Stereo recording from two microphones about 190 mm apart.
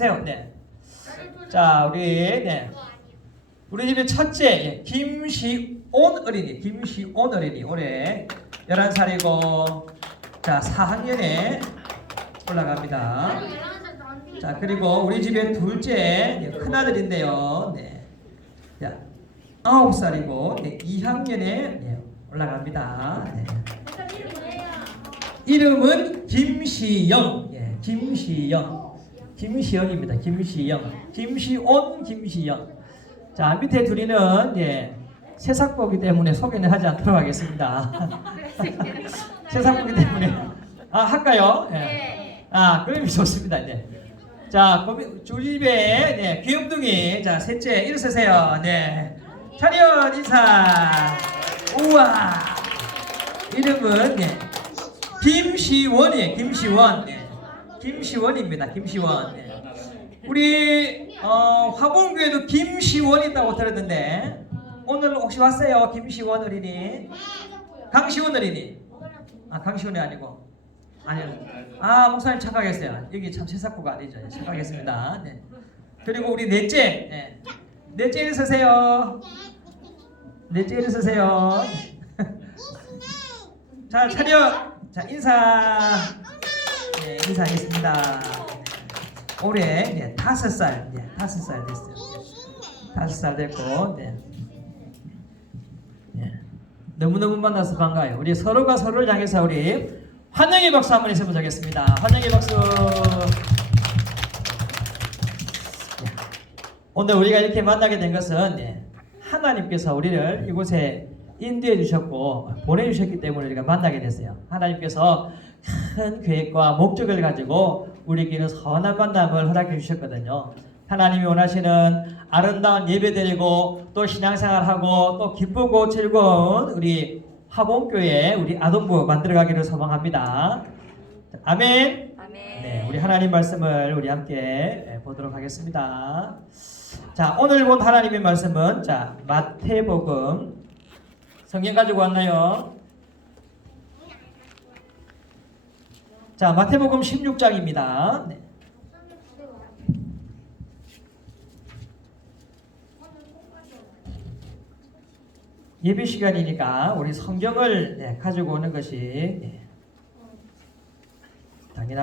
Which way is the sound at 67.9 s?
65° right (ahead or behind).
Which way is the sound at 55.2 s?
65° right (ahead or behind).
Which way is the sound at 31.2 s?
45° right (ahead or behind).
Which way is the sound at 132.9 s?
40° right (ahead or behind).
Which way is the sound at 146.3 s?
40° right (ahead or behind).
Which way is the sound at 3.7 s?
40° right (ahead or behind).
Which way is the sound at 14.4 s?
65° right (ahead or behind).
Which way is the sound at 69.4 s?
65° right (ahead or behind).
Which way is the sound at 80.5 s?
65° right (ahead or behind).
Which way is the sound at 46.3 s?
40° right (ahead or behind).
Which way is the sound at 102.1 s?
40° right (ahead or behind).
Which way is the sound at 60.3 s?
65° right (ahead or behind).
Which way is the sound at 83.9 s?
65° right (ahead or behind).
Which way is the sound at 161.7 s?
40° right (ahead or behind).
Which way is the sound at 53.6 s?
70° right (ahead or behind).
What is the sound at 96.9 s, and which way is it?
A man's voice, 40° right (ahead or behind).